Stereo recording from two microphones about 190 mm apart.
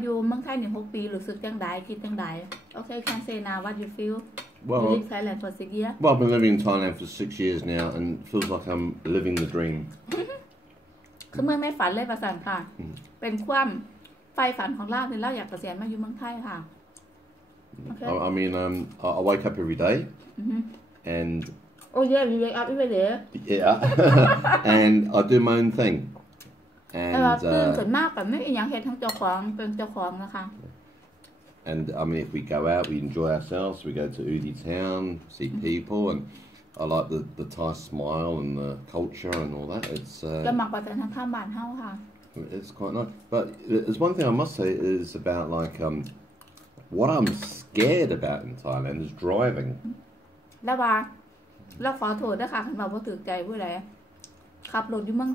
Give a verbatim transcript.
อยู่เมืองไทยหนึ่งหกปีรู้สึกจังใดคิดจังใด Okay can say now what you feel well, you live Thailand for six years well I've been living in Thailand for six years now and it feels like I'm living the dream คือเมื่อไม่ฝันเลยประสานค่ะเป็นความไฟฝันของเราคือเราอยากเกษียณมาอยู่เมืองไทยค่ะ Okay I mean um I wake up every day and oh yeah you wake up every day yeah and I do my own thing andตื่นส่วนมากแบบไม่อย่างเหตุทั้งเจ้าของเป็นเจ้าของนะคะ and I mean if we go out we enjoy ourselves we go to Udi town see people and I like the the Thai smile and the culture and all that it's ก็มักวัฒนธรรมบ้านเฮาค่ะ it's quite nice but there's one thing I must say is about like um what I'm scared about in Thailand is driving แล้วว่าเราขอโทษด้วยค่ะคันว่าบ่ถูกใจผู้ใดขับรถอยู่เมือง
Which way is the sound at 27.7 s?
10° left (ahead or behind).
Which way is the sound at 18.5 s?
15° right (ahead or behind).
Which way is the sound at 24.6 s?
15° right (ahead or behind).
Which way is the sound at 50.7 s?
15° left (ahead or behind).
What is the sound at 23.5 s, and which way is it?
Speech, 10° right (ahead or behind).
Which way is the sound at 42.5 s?
15° right (ahead or behind).